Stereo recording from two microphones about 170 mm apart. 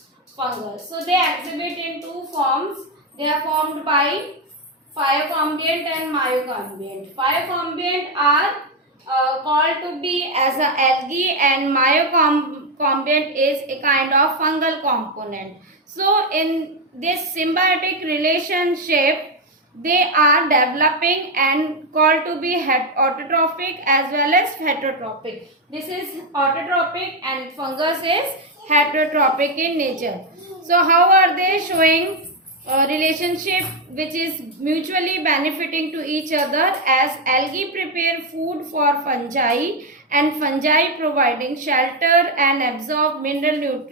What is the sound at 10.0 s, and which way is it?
A woman's voice, 35° right (ahead or behind).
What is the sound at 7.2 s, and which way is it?
A woman's voice, 30° right (ahead or behind).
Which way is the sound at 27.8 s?
30° right (ahead or behind).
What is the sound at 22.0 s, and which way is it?
A woman's voice, 50° right (ahead or behind).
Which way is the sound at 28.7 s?
45° right (ahead or behind).